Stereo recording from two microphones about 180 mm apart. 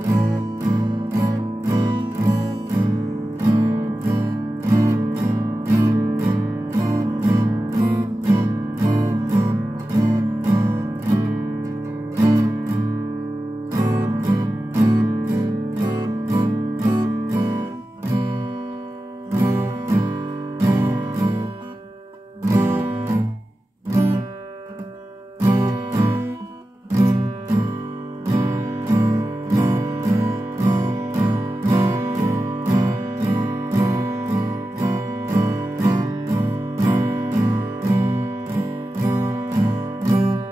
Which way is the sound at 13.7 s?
20° right (ahead or behind).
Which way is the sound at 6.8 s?
20° right (ahead or behind).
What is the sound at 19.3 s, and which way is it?
Music, 15° right (ahead or behind).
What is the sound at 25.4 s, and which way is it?
Music, 20° right (ahead or behind).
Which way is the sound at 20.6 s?
15° right (ahead or behind).